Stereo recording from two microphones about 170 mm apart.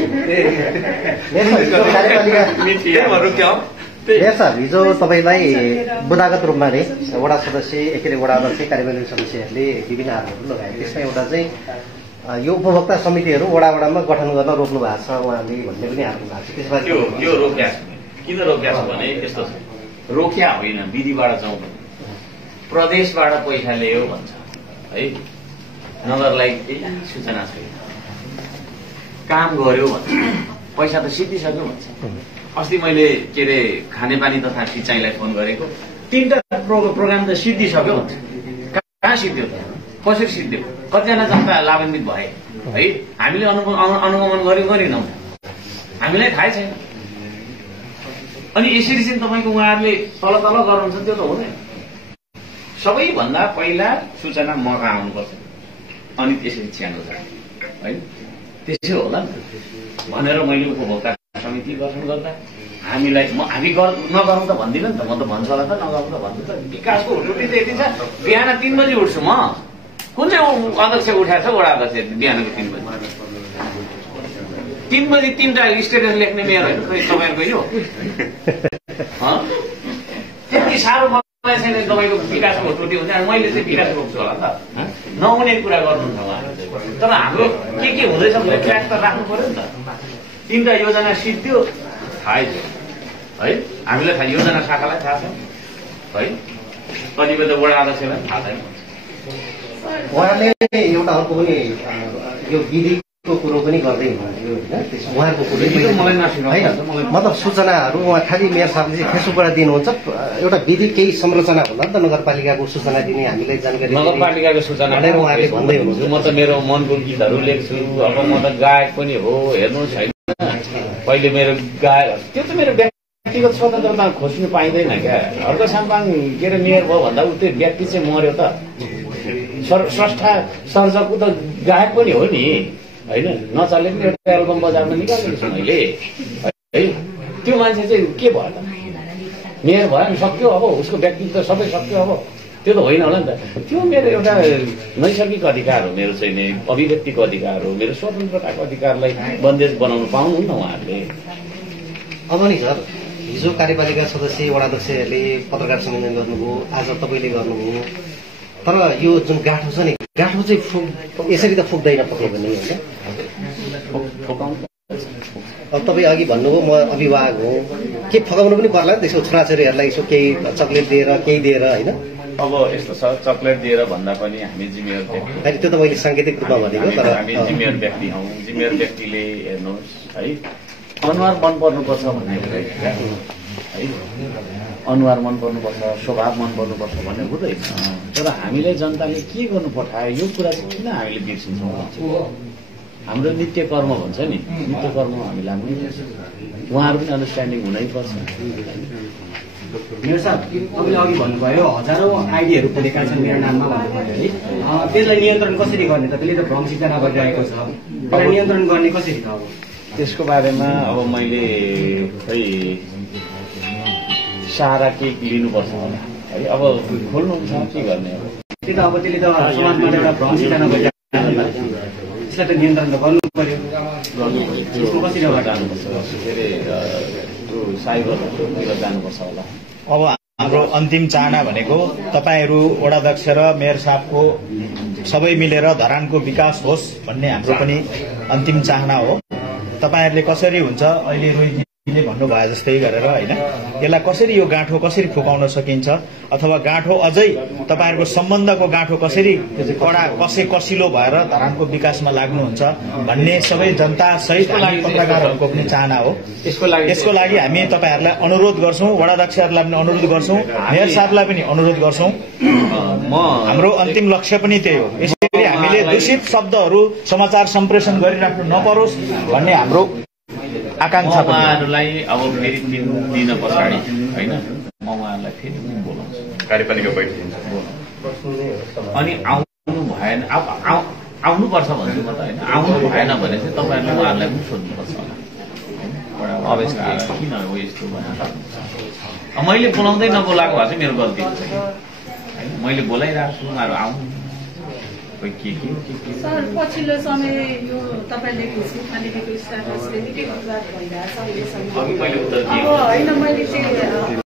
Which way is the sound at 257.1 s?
60° right (ahead or behind).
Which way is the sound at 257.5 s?
65° right (ahead or behind).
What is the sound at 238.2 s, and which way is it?
A man's voice, 65° right (ahead or behind).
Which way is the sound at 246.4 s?
60° right (ahead or behind).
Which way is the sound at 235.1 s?
75° right (ahead or behind).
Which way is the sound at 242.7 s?
65° right (ahead or behind).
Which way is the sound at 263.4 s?
60° right (ahead or behind).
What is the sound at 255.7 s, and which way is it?
A man's voice, 65° right (ahead or behind).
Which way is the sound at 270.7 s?
10° right (ahead or behind).